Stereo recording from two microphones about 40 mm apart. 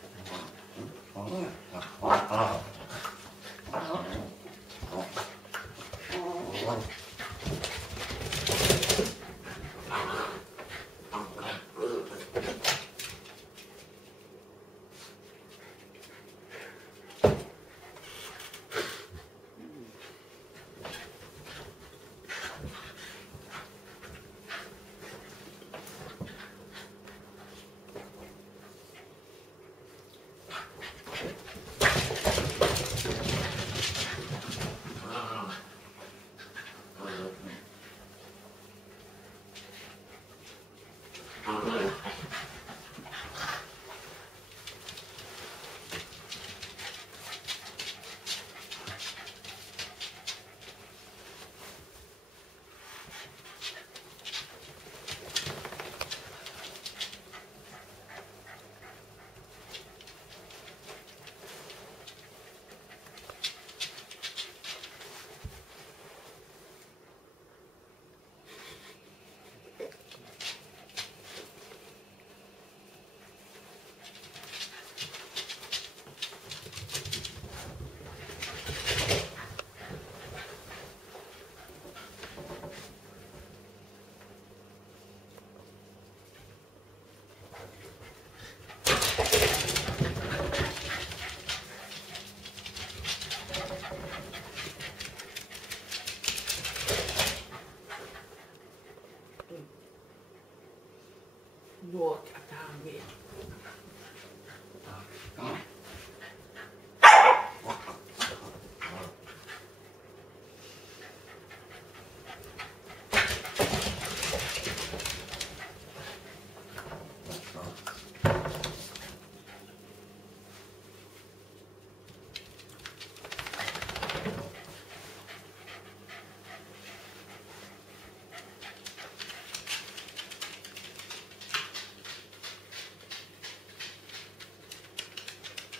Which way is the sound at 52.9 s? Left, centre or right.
Centre.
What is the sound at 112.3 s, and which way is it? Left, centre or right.
Dog, centre.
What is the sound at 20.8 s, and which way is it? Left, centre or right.
Train, centre.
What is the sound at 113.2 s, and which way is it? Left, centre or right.
Dog, centre.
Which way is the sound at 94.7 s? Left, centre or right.
Centre.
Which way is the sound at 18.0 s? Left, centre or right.
Centre.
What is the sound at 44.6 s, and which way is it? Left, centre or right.
Pigeon, centre.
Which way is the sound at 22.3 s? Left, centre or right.
Centre.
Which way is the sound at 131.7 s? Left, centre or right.
Left.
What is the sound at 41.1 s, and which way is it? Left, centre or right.
Pant, centre.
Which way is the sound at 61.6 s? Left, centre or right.
Centre.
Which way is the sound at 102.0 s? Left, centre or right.
Centre.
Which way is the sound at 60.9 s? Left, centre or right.
Centre.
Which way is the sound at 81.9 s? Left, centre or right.
Centre.